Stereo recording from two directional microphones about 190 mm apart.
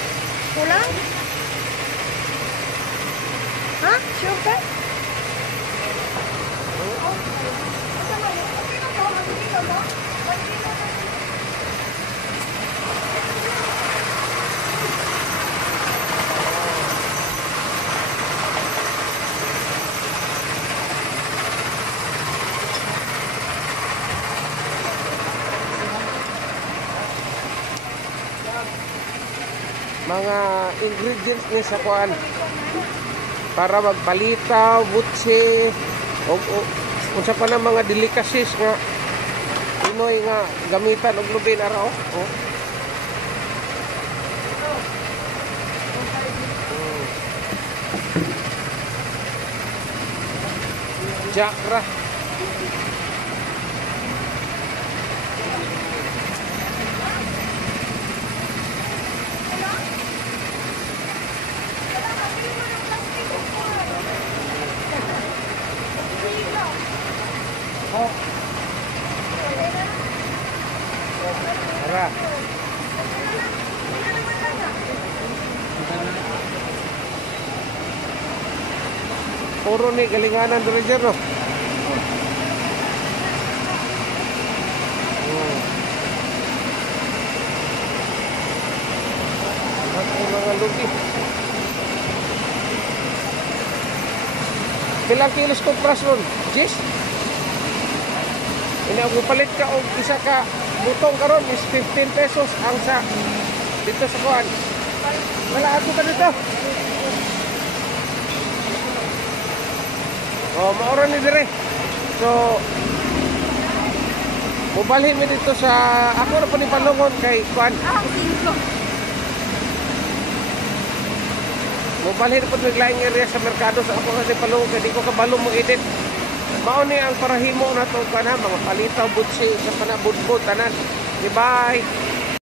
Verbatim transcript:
Pulang? Hah? Sure ka? Mga ingredients ni sa kuan para magpalitaw, butsi o unsa pa na mga delicacies nga Pinoy nga gamitan og lubin araw. Oh. Jakra. Tara. Puro ni galinganan dulu dyan, no? Ako mga lugi. Pilang kilos kong pras ron? Jis? Inagupalit ka o isa ka butong karon is fifteen pesos ang sa dito sa kuan. Wala ato ka dito. Oh, maura ni dire. So mubalhin mi dito sa ako na pa ni panungon kay kuan. Ah, singko. Mubalhin po ng laing area sa merkado sa ako kasi panungon kay di ko kabalo mo edit. Mao ni ang parahimo na to kana mga palitaw butsi sa panabudbud tanan. Bye.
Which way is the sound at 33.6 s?
15° right (ahead or behind).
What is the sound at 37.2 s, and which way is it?
Speech, 15° right (ahead or behind).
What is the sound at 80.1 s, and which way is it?
Speech, 15° right (ahead or behind).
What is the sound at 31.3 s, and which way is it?
Speech, 15° right (ahead or behind).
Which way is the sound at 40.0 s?
15° right (ahead or behind).